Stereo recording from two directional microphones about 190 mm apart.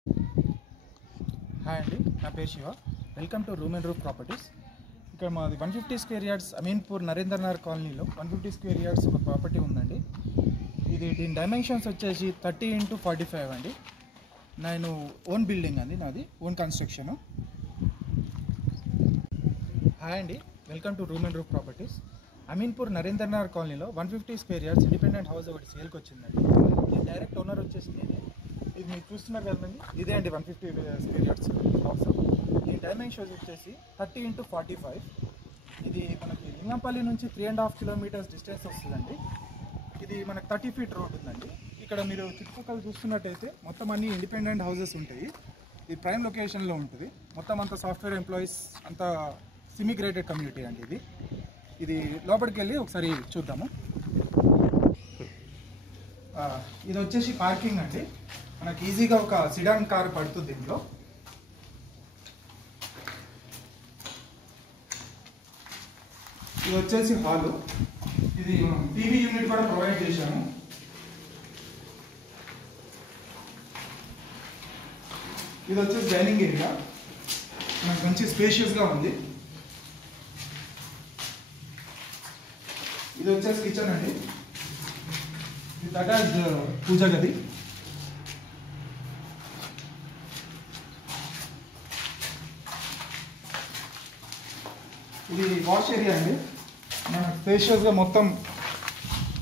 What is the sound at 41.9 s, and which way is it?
Speech, 10° right (ahead or behind).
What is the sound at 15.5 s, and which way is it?
Speech, 20° right (ahead or behind).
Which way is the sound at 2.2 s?
5° left (ahead or behind).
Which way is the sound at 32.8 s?
10° left (ahead or behind).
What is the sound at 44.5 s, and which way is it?
Speech, 35° right (ahead or behind).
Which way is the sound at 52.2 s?
15° right (ahead or behind).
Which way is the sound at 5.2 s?
Centre (ahead or behind).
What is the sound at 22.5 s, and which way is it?
Speech, 10° left (ahead or behind).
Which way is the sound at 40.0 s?
10° left (ahead or behind).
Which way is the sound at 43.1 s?
30° right (ahead or behind).